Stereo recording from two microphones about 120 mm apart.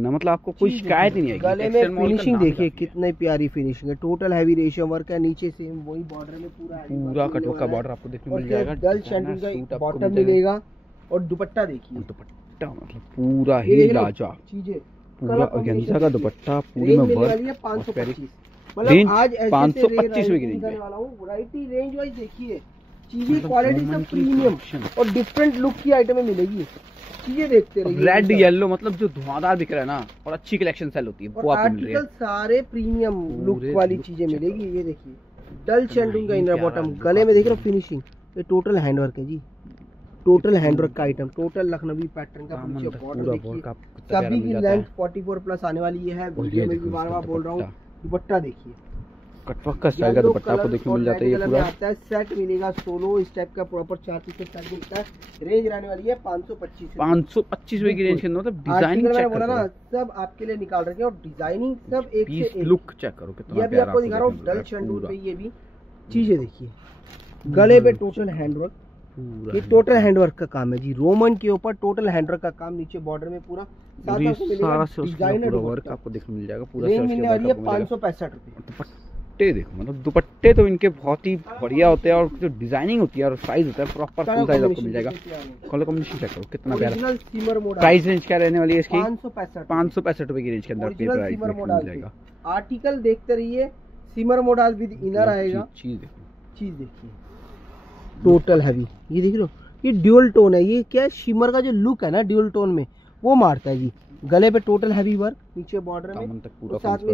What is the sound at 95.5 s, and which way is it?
Speech, 10° right (ahead or behind).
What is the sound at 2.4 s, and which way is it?
Speech, 15° left (ahead or behind).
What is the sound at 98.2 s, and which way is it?
Speech, 40° left (ahead or behind).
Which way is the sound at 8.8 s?
45° left (ahead or behind).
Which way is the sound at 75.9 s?
Centre (ahead or behind).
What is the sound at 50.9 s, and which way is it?
Speech, 5° right (ahead or behind).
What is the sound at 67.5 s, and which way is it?
Speech, 70° left (ahead or behind).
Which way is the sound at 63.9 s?
30° right (ahead or behind).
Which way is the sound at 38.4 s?
20° left (ahead or behind).